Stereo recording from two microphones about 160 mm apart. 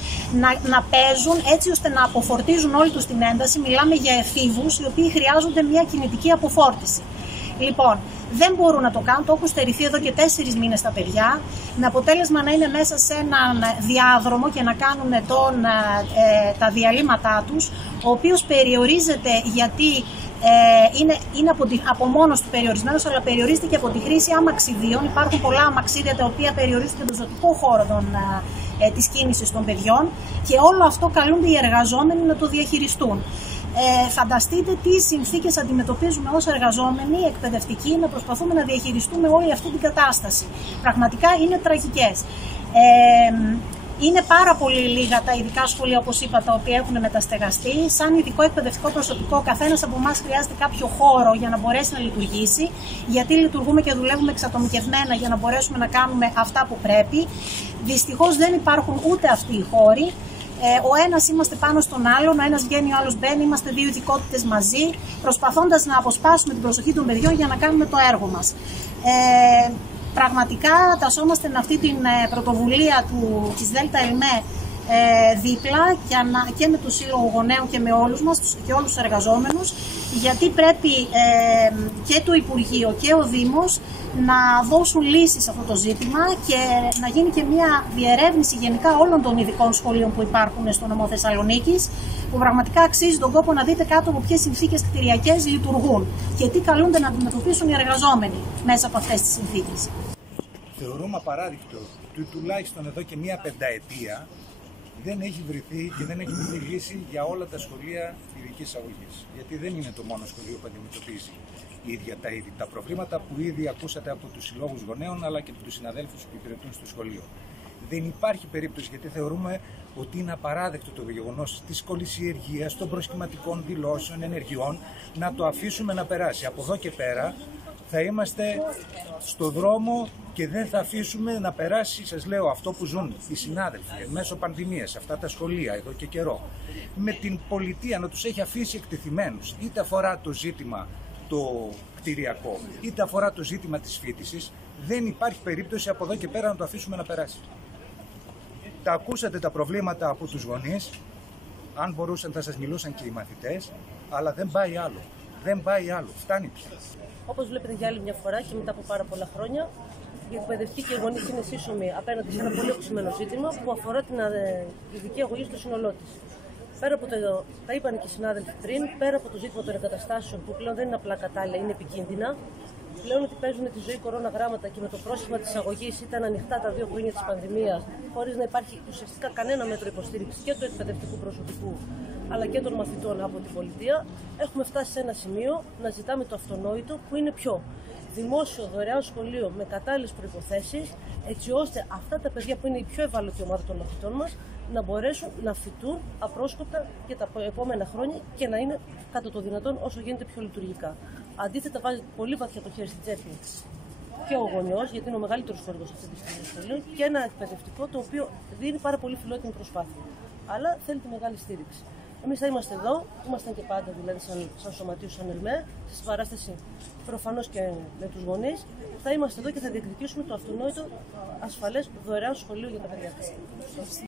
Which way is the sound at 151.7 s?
15° right (ahead or behind).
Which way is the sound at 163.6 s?
10° right (ahead or behind).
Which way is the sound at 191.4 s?
10° right (ahead or behind).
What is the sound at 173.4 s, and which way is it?
A man's voice, 5° right (ahead or behind).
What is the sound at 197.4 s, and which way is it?
A woman's voice, 5° right (ahead or behind).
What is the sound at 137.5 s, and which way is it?
Speech, 10° right (ahead or behind).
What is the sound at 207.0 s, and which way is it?
Speech, 5° right (ahead or behind).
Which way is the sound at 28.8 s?
15° right (ahead or behind).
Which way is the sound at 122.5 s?
10° right (ahead or behind).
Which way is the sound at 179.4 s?
5° right (ahead or behind).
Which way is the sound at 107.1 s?
10° right (ahead or behind).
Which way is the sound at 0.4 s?
10° right (ahead or behind).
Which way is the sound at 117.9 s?
10° right (ahead or behind).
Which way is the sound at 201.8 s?
5° right (ahead or behind).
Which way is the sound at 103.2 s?
15° right (ahead or behind).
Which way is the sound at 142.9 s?
10° right (ahead or behind).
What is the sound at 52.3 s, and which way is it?
A woman's voice, 10° right (ahead or behind).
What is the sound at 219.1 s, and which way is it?
Speech, centre (ahead or behind).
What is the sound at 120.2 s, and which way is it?
Speech, 5° right (ahead or behind).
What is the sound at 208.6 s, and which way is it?
Speech, 5° right (ahead or behind).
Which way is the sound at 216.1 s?
5° right (ahead or behind).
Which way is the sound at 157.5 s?
10° right (ahead or behind).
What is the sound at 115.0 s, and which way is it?
Speech, 10° right (ahead or behind).